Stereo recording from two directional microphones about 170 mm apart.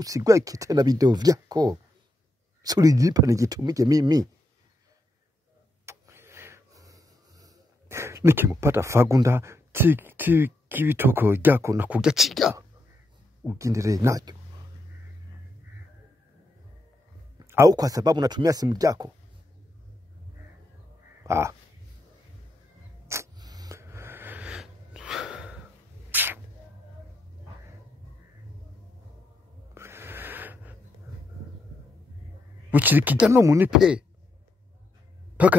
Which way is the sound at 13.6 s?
20° right (ahead or behind).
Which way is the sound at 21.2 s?
15° right (ahead or behind).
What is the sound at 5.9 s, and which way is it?
Vehicle, 15° right (ahead or behind).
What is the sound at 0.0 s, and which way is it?
Speech, 20° right (ahead or behind).